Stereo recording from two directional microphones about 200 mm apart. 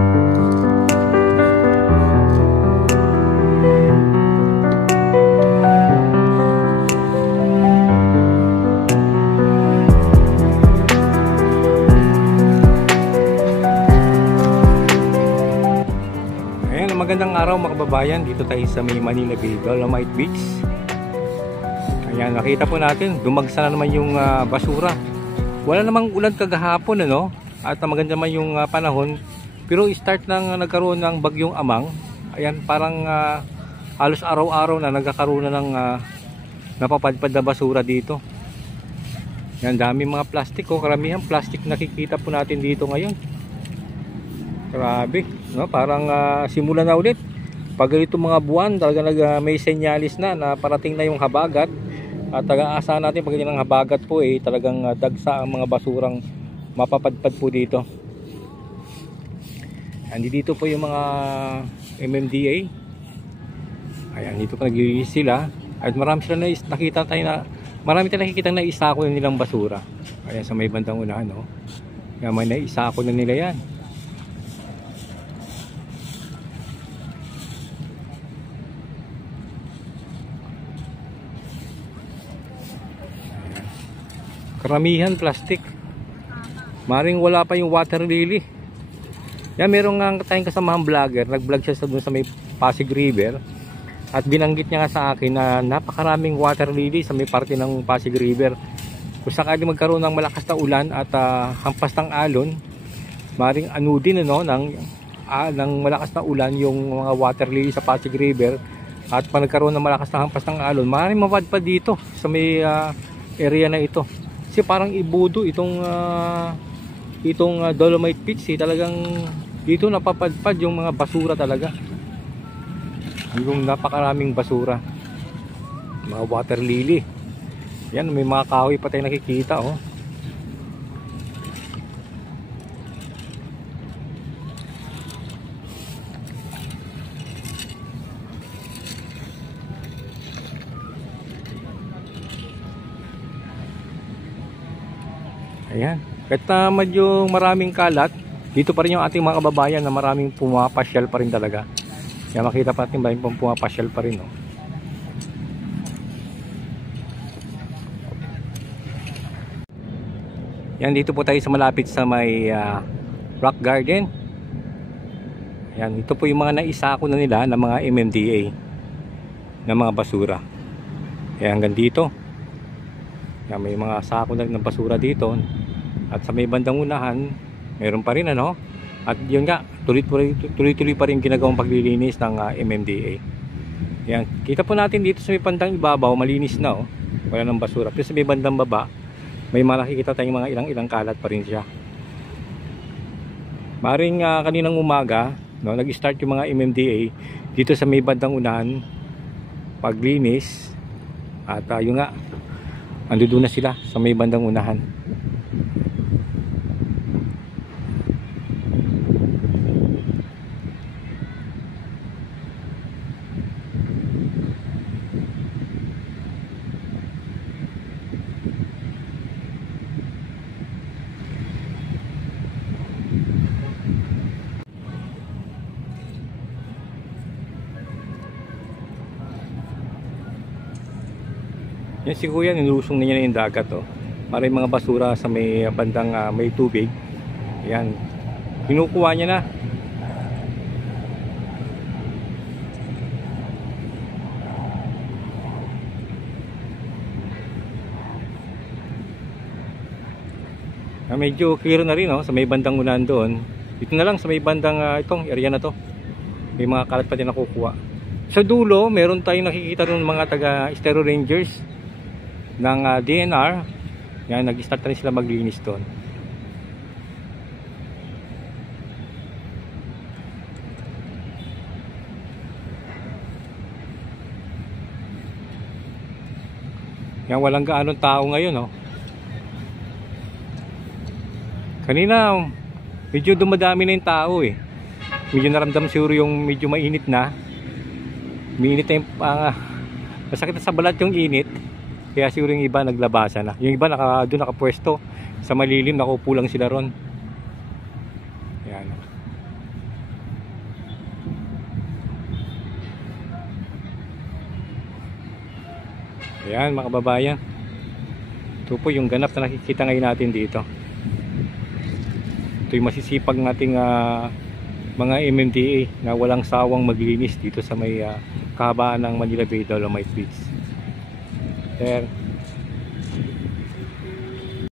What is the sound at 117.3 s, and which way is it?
Speech, 5° right (ahead or behind).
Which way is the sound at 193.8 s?
Centre (ahead or behind).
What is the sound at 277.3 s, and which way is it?
A man's voice, 10° right (ahead or behind).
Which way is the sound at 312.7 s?
Centre (ahead or behind).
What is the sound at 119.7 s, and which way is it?
Speech, 5° right (ahead or behind).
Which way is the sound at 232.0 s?
5° right (ahead or behind).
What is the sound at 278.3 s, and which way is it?
Speech, 5° right (ahead or behind).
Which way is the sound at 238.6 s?
5° right (ahead or behind).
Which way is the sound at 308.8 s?
5° right (ahead or behind).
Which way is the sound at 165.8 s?
10° right (ahead or behind).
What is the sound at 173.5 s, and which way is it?
Speech, 5° right (ahead or behind).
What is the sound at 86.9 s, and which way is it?
Speech, 10° right (ahead or behind).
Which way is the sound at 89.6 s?
10° right (ahead or behind).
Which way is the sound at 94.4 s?
15° right (ahead or behind).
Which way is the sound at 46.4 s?
Centre (ahead or behind).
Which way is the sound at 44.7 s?
10° right (ahead or behind).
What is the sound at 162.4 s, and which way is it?
Speech, 10° right (ahead or behind).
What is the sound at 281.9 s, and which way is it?
Speech, 10° right (ahead or behind).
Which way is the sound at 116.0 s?
5° right (ahead or behind).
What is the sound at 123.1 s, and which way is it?
Speech, 5° right (ahead or behind).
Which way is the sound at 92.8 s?
10° right (ahead or behind).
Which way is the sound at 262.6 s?
10° right (ahead or behind).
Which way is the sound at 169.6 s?
Centre (ahead or behind).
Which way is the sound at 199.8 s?
10° right (ahead or behind).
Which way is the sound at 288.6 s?
15° right (ahead or behind).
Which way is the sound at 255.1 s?
5° right (ahead or behind).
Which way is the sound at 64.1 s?
10° right (ahead or behind).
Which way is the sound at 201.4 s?
10° right (ahead or behind).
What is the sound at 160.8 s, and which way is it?
Speech, 5° right (ahead or behind).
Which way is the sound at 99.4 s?
10° right (ahead or behind).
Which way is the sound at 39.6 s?
5° right (ahead or behind).